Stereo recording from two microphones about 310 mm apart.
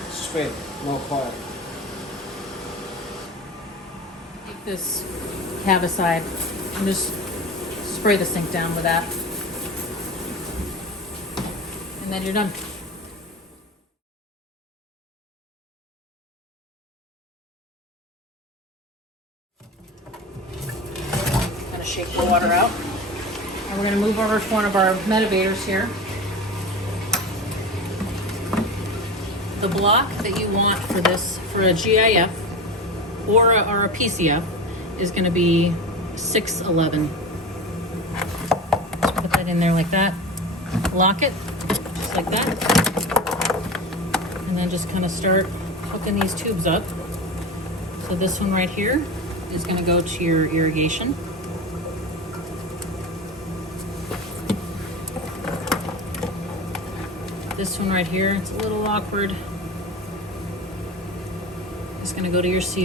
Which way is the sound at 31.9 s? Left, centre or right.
Right.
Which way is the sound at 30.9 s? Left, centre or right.
Centre.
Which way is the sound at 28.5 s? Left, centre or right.
Centre.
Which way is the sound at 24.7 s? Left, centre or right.
Centre.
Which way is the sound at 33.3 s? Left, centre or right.
Right.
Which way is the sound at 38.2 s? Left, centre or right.
Centre.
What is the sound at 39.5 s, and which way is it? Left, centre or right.
Speech, right.